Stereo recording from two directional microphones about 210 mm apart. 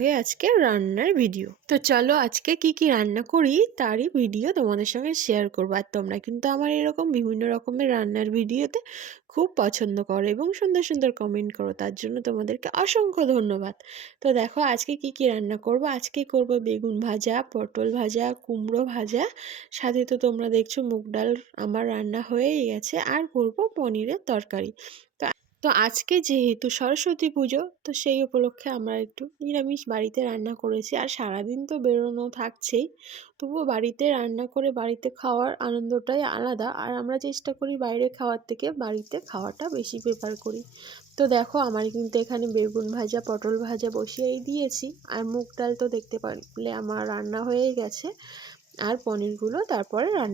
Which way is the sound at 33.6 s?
35° right (ahead or behind).